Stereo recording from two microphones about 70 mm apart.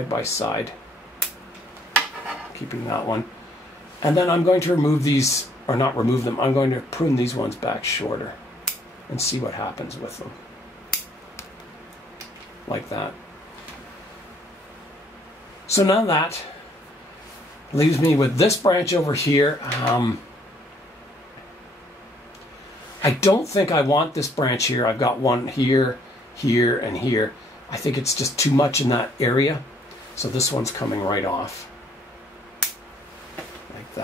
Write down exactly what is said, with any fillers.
by side. Keeping that one. And then I'm going to remove these, or not remove them, I'm going to prune these ones back shorter and see what happens with them. Like that. So now that leaves me with this branch over here. Um, I don't think I want this branch here. I've got one here, here, and here. I think it's just too much in that area. So this one's coming right off.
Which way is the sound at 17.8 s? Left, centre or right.
Left.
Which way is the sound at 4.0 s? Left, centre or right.
Left.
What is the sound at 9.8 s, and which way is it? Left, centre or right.
Speech, left.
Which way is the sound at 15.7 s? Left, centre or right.
Left.